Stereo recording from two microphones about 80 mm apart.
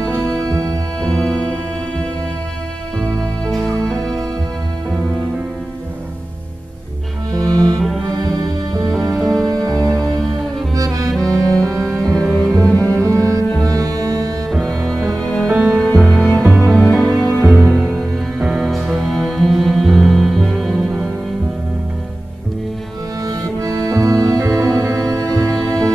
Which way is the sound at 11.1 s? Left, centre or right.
Centre.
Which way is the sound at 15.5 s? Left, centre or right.
Centre.